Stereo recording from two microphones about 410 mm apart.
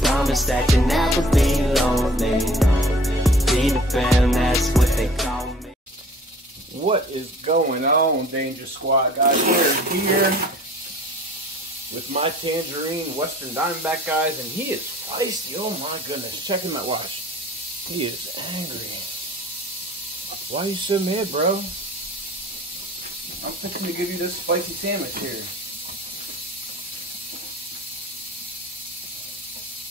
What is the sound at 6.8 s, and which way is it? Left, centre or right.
Speech, centre.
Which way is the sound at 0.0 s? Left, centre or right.
Centre.